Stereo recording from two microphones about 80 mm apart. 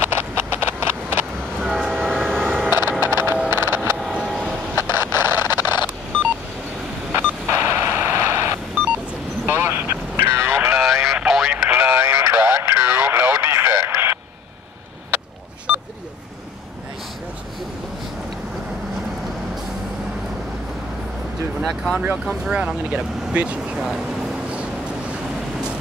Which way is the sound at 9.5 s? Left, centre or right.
Right.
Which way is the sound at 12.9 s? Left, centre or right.
Right.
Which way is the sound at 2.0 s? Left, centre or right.
Centre.